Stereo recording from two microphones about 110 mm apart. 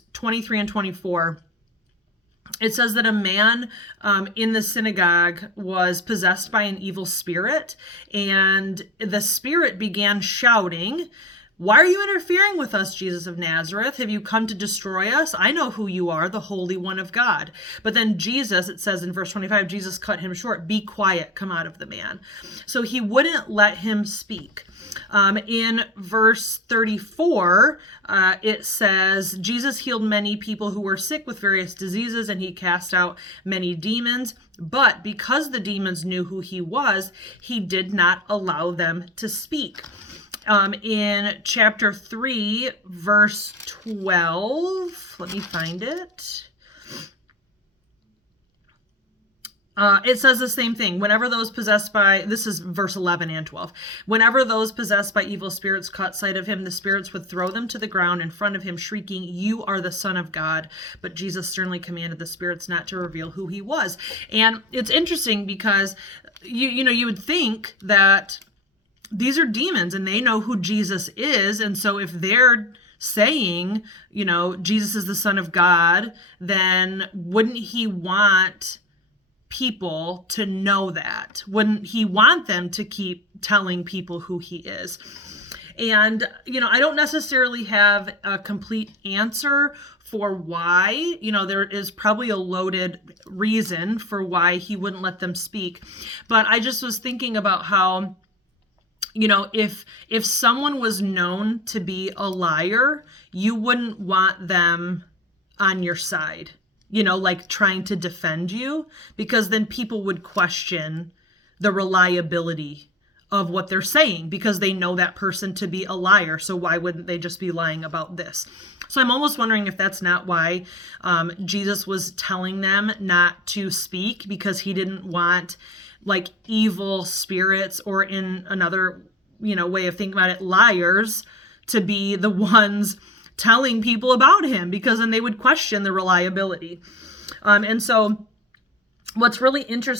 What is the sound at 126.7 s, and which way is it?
Speech, 30° right (ahead or behind).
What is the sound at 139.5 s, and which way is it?
Speech, 50° right (ahead or behind).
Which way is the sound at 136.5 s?
55° right (ahead or behind).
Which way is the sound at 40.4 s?
35° right (ahead or behind).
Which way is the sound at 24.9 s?
30° right (ahead or behind).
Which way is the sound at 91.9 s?
30° right (ahead or behind).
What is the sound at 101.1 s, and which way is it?
Speech, 30° right (ahead or behind).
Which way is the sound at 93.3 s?
35° right (ahead or behind).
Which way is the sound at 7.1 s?
30° right (ahead or behind).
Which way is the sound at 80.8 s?
30° right (ahead or behind).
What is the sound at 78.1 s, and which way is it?
Speech, 30° right (ahead or behind).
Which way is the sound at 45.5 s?
35° right (ahead or behind).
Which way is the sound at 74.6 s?
30° right (ahead or behind).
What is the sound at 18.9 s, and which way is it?
Speech, 30° right (ahead or behind).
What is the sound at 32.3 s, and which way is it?
Speech, 45° right (ahead or behind).